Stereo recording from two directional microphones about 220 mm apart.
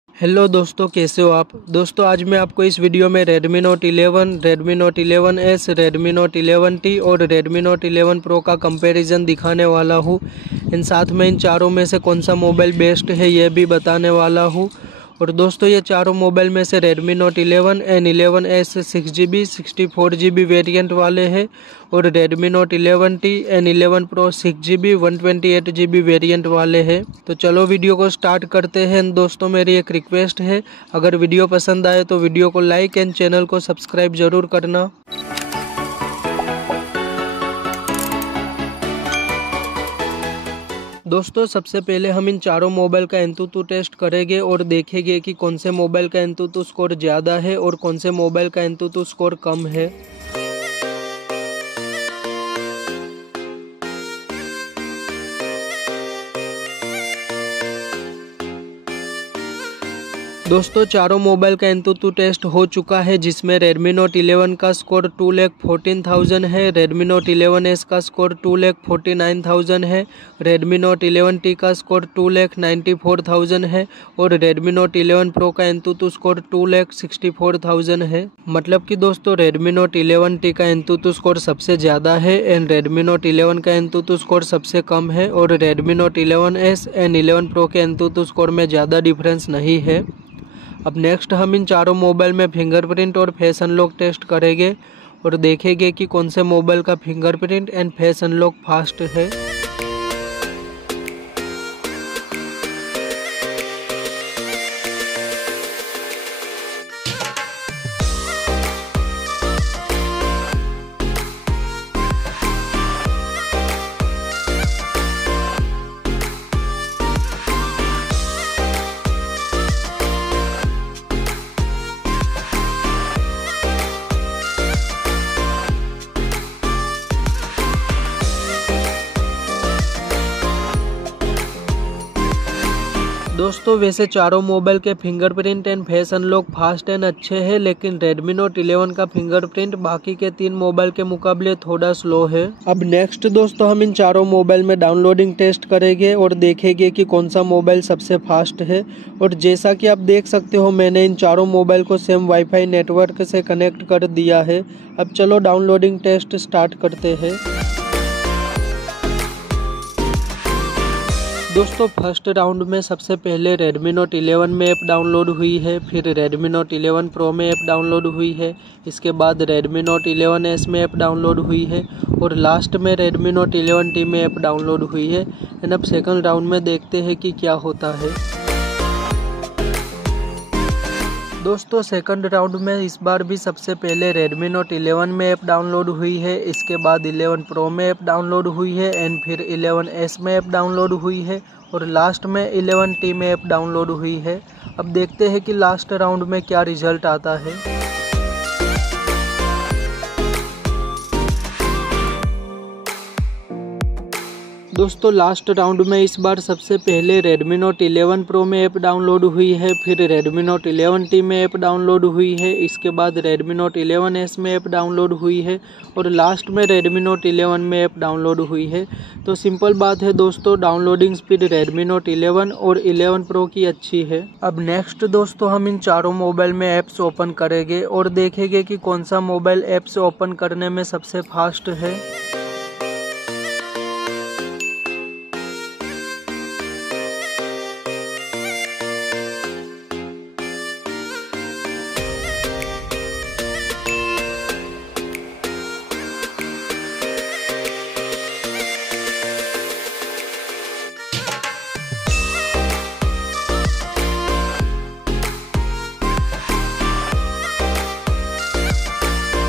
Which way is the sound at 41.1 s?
45° right (ahead or behind).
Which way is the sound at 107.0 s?
Centre (ahead or behind).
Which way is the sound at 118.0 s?
Centre (ahead or behind).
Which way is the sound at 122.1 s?
Centre (ahead or behind).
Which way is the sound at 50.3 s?
Centre (ahead or behind).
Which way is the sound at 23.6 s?
45° right (ahead or behind).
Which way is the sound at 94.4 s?
45° right (ahead or behind).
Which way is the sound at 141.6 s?
25° right (ahead or behind).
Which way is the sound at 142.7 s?
35° right (ahead or behind).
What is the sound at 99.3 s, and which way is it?
Music, centre (ahead or behind).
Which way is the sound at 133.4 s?
25° right (ahead or behind).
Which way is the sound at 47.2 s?
40° right (ahead or behind).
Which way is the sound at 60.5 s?
45° right (ahead or behind).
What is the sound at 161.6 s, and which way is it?
Speech, 25° right (ahead or behind).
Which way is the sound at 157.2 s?
Centre (ahead or behind).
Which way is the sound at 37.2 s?
Centre (ahead or behind).